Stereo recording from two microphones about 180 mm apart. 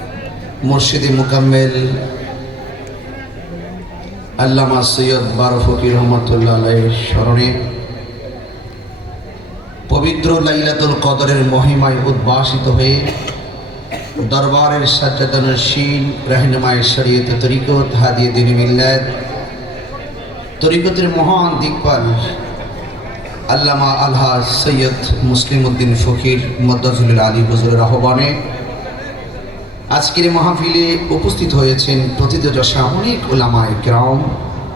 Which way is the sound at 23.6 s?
70° left (ahead or behind).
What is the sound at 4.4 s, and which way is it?
A man's voice, 65° left (ahead or behind).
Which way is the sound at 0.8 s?
65° left (ahead or behind).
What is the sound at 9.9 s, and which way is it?
A man's voice, 65° left (ahead or behind).